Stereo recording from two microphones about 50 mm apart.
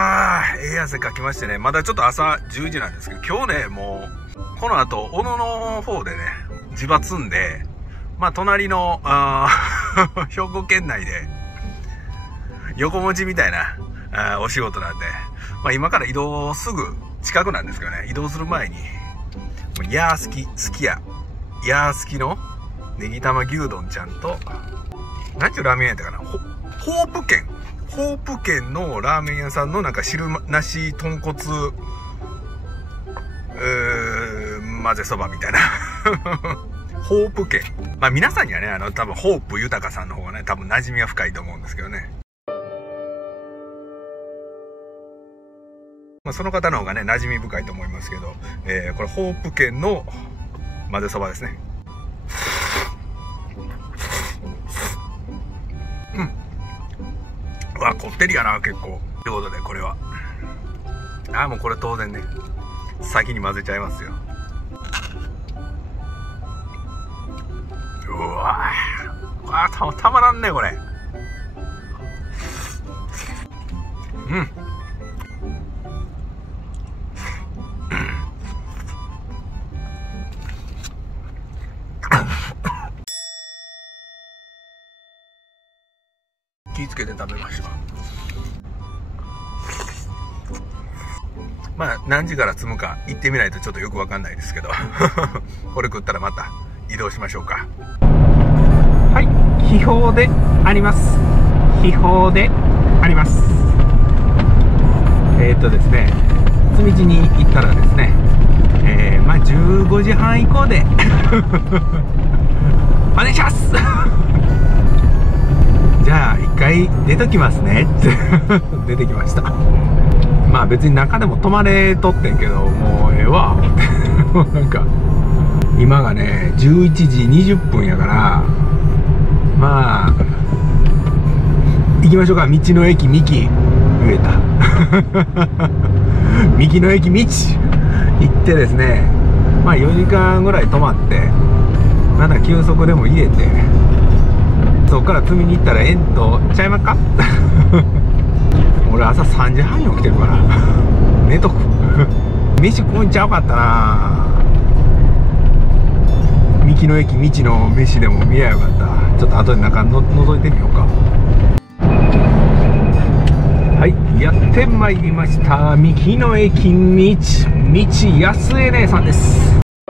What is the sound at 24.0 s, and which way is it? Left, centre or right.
Speech, centre.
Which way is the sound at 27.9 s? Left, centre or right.
Centre.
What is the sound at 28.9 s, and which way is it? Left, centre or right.
Speech, centre.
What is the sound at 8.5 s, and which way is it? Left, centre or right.
Speech, centre.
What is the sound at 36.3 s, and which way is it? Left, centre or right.
Speech, centre.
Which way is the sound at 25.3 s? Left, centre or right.
Centre.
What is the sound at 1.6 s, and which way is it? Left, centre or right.
Speech, centre.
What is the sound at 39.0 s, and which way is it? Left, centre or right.
Speech, centre.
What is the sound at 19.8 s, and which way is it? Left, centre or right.
Speech, centre.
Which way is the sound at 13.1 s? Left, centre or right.
Centre.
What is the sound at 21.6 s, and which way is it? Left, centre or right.
Speech, centre.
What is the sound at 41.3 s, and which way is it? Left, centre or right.
Speech, centre.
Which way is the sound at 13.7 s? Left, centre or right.
Centre.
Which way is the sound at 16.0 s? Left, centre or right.
Left.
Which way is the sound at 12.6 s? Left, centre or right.
Centre.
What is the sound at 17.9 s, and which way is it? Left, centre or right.
Speech, centre.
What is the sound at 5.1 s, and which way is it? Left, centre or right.
Speech, left.